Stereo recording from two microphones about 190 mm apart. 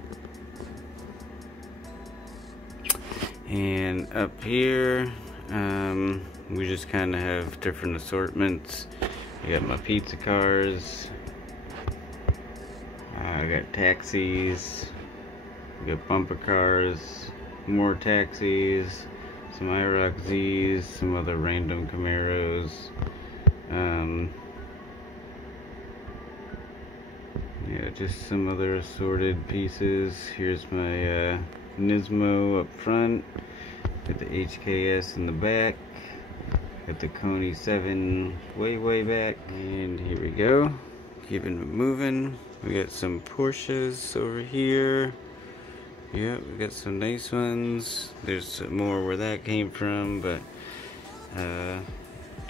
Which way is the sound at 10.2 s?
30° left (ahead or behind).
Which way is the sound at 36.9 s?
40° left (ahead or behind).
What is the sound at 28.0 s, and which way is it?
Speech, 25° left (ahead or behind).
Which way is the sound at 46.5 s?
10° left (ahead or behind).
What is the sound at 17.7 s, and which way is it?
Speech, 35° left (ahead or behind).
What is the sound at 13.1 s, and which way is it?
Speech, 30° left (ahead or behind).